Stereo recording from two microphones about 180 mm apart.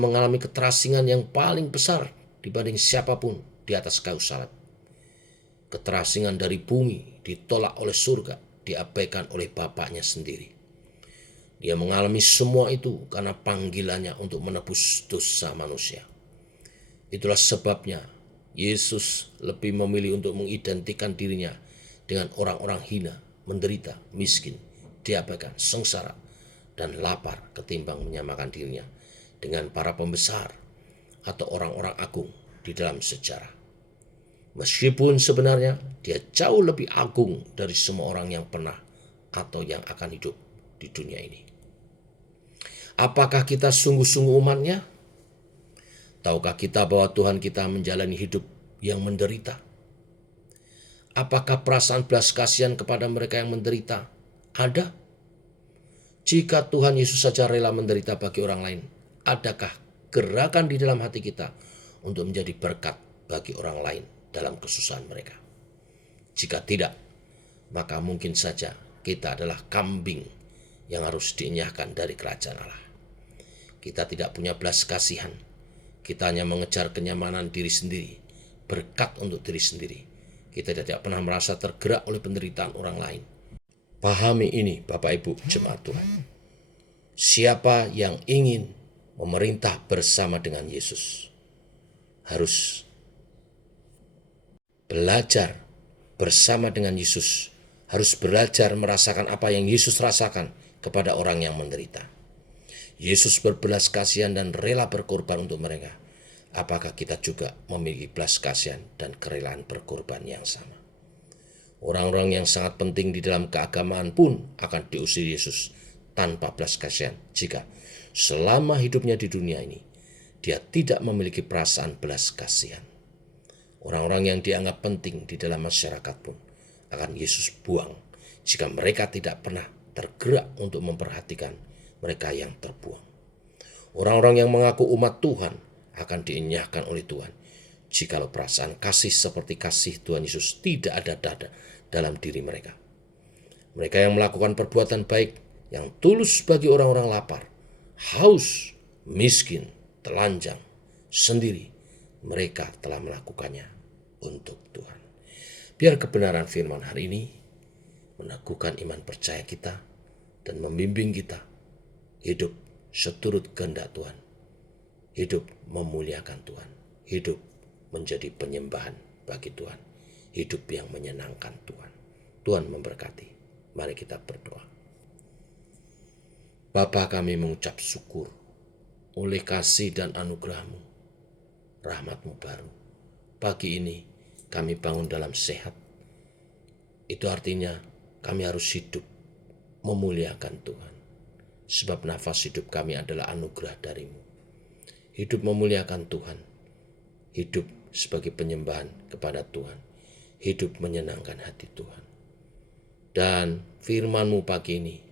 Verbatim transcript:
mengalami keterasingan yang paling besar dibanding siapapun di atas kayu salib. Keterasingan dari bumi ditolak oleh surga, diabaikan oleh Bapaknya sendiri. Dia mengalami semua itu karena panggilannya untuk menebus dosa manusia. Itulah sebabnya Yesus lebih memilih untuk mengidentikan dirinya dengan orang-orang hina, menderita, miskin, diabaikan, sengsara, dan lapar ketimbang menyamakan dirinya dengan para pembesar atau orang-orang agung di dalam sejarah. Meskipun sebenarnya dia jauh lebih agung dari semua orang yang pernah atau yang akan hidup di dunia ini. Apakah kita sungguh-sungguh umatnya? Tahukah kita bahwa Tuhan kita menjalani hidup yang menderita? Apakah perasaan belas kasihan kepada mereka yang menderita ada? Jika Tuhan Yesus saja rela menderita bagi orang lain, adakah gerakan di dalam hati kita untuk menjadi berkat bagi orang lain dalam kesusahan mereka? Jika tidak, maka mungkin saja kita adalah kambing yang harus dienyahkan dari kerajaan Allah. Kita tidak punya belas kasihan. Kita hanya mengejar kenyamanan diri sendiri, berkat untuk diri sendiri. Kita tidak pernah merasa tergerak oleh penderitaan orang lain. Pahami ini, Bapak Ibu jemaat Tuhan. Siapa yang ingin memerintah bersama dengan Yesus harus belajar bersama dengan Yesus, harus belajar merasakan apa yang Yesus rasakan kepada orang yang menderita. Yesus berbelas kasihan dan rela berkorban untuk mereka. Apakah kita juga memiliki belas kasihan dan kerelaan berkorban yang sama? Orang-orang yang sangat penting di dalam keagamaan pun akan diusir Yesus tanpa belas kasihan jika selama hidupnya di dunia ini dia tidak memiliki perasaan belas kasihan. Orang-orang yang dianggap penting di dalam masyarakat pun akan Yesus buang jika mereka tidak pernah tergerak untuk memperhatikan mereka yang terbuang. Orang-orang yang mengaku umat Tuhan akan dienyahkan oleh Tuhan jikalau perasaan kasih seperti kasih Tuhan Yesus tidak ada dada dalam diri mereka. Mereka yang melakukan perbuatan baik yang tulus bagi orang-orang lapar, haus, miskin, telanjang, sendiri, mereka telah melakukannya untuk Tuhan. Biar kebenaran firman hari ini meneguhkan iman percaya kita dan membimbing kita hidup seturut kehendak Tuhan, hidup memuliakan Tuhan, hidup menjadi penyembahan bagi Tuhan, hidup yang menyenangkan Tuhan. Tuhan memberkati. Mari kita berdoa. Bapa, kami mengucap syukur oleh kasih dan anugerah-Mu, rahmat-Mu baru. Pagi ini kami bangun dalam sehat. Itu artinya kami harus hidup memuliakan Tuhan. Sebab nafas hidup kami adalah anugerah dari-Mu. Hidup memuliakan Tuhan. Hidup sebagai penyembahan kepada Tuhan. Hidup menyenangkan hati Tuhan. Dan firman-Mu pagi ini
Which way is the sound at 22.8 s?
55° right (ahead or behind).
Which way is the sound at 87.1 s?
50° right (ahead or behind).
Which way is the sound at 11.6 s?
55° right (ahead or behind).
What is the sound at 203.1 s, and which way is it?
Speech, 55° right (ahead or behind).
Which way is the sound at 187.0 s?
55° right (ahead or behind).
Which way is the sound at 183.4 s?
55° right (ahead or behind).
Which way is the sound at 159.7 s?
55° right (ahead or behind).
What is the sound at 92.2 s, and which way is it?
Speech, 50° right (ahead or behind).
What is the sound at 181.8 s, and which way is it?
Speech, 55° right (ahead or behind).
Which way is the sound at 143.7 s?
55° right (ahead or behind).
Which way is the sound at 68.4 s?
55° right (ahead or behind).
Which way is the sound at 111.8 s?
50° right (ahead or behind).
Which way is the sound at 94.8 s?
50° right (ahead or behind).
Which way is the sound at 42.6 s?
55° right (ahead or behind).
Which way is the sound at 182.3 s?
55° right (ahead or behind).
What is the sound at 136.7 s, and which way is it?
Speech, 50° right (ahead or behind).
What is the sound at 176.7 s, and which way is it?
Speech, 55° right (ahead or behind).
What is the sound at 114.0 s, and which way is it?
Speech, 50° right (ahead or behind).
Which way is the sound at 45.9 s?
55° right (ahead or behind).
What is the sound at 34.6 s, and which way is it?
Speech, 55° right (ahead or behind).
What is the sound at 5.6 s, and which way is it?
Speech, 55° right (ahead or behind).